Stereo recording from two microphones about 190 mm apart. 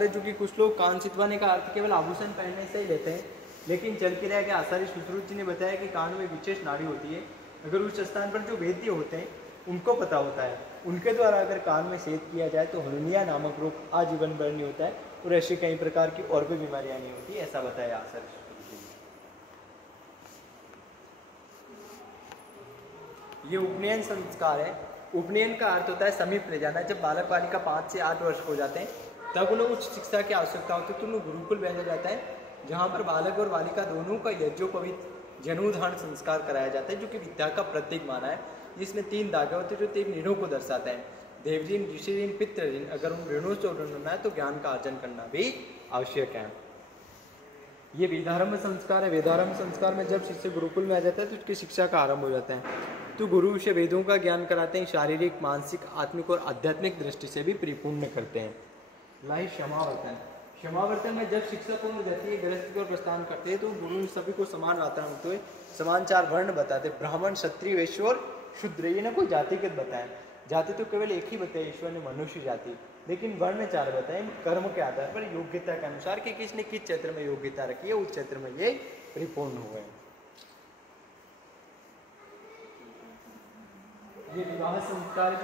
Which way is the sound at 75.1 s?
10° right (ahead or behind).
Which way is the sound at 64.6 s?
25° right (ahead or behind).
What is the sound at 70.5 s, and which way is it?
Speech, 15° right (ahead or behind).